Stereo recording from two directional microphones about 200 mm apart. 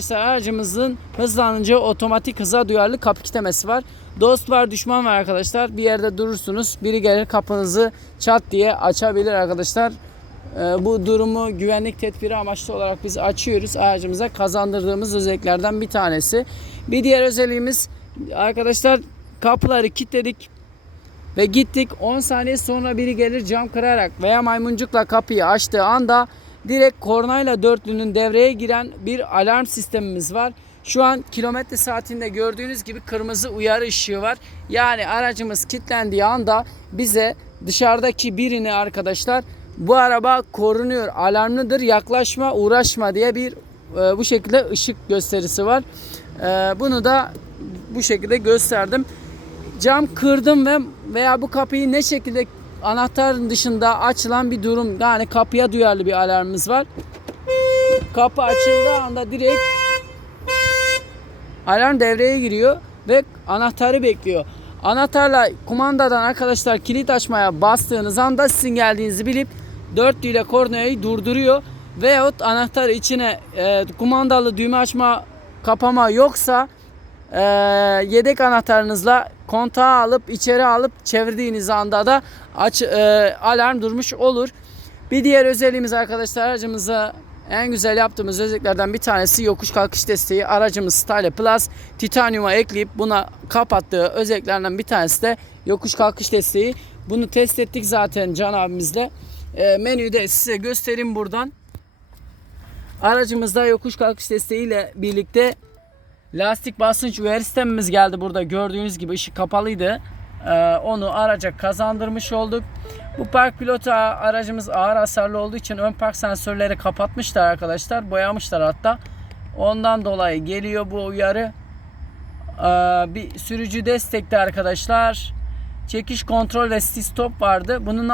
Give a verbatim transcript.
Mesela aracımızın hızlanınca otomatik hıza duyarlı kapı kilitlemesi var. Dost var, düşman var arkadaşlar. Bir yerde durursunuz, biri gelir kapınızı çat diye açabilir arkadaşlar. Ee, bu durumu güvenlik tedbiri amaçlı olarak biz açıyoruz. Aracımıza kazandırdığımız özelliklerden bir tanesi. Bir diğer özelliğimiz arkadaşlar, kapıları kilitledik ve gittik. on saniye sonra biri gelir cam kırarak veya maymuncukla kapıyı açtığı anda direkt kornayla dörtlünün devreye giren bir alarm sistemimiz var. Şu an kilometre saatinde gördüğünüz gibi kırmızı uyarı ışığı var. Yani aracımız kilitlendiği anda bize dışarıdaki birini arkadaşlar, bu araba korunuyor, alarmlıdır, yaklaşma, uğraşma diye bir e, bu şekilde ışık gösterisi var. E, bunu da bu şekilde gösterdim. Cam kırdım ve veya bu kapıyı ne şekilde anahtarın dışında açılan bir durum, yani kapıya duyarlı bir alarmımız var. Kapı açıldığı anda direkt alarm devreye giriyor ve anahtarı bekliyor. Anahtarla kumandadan arkadaşlar kilit açmaya bastığınız anda sizin geldiğinizi bilip dörtlüyle kornayı durduruyor. Veyahut anahtar içine e, kumandalı düğme açma kapama yoksa e, yedek anahtarınızla kontağı alıp içeri alıp çevirdiğiniz anda da aç, e, alarm durmuş olur. Bir diğer özelliğimiz arkadaşlar, aracımıza en güzel yaptığımız özelliklerden bir tanesi yokuş kalkış desteği. Aracımız Style Plus titanyuma ekleyip buna kapattığı özelliklerden bir tanesi de yokuş kalkış desteği. Bunu test ettik zaten Can abimizle. E, menüyü de size göstereyim buradan. Aracımızda yokuş kalkış desteği ile birlikte lastik basınç uyarı sistemimiz geldi. Burada gördüğünüz gibi ışık kapalıydı. Ee, onu araca kazandırmış olduk. Bu park pilotu aracımız ağır hasarlı olduğu için ön park sensörleri kapatmışlar arkadaşlar. Boyamışlar hatta. Ondan dolayı geliyor bu uyarı. Ee, bir sürücü destekli arkadaşlar. Çekiş kontrol ve stop vardı. Bunun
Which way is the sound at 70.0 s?
30° left (ahead or behind).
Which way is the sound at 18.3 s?
35° left (ahead or behind).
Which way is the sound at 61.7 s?
10° left (ahead or behind).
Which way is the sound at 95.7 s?
20° left (ahead or behind).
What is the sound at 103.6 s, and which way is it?
Speech, 50° right (ahead or behind).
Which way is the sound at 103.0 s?
15° right (ahead or behind).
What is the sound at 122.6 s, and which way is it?
Speech, centre (ahead or behind).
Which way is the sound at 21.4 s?
25° left (ahead or behind).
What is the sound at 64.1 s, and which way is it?
Speech, 40° left (ahead or behind).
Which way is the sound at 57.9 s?
30° left (ahead or behind).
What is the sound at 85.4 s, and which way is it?
Speech, 10° left (ahead or behind).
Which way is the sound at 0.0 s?
35° left (ahead or behind).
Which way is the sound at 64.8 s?
25° left (ahead or behind).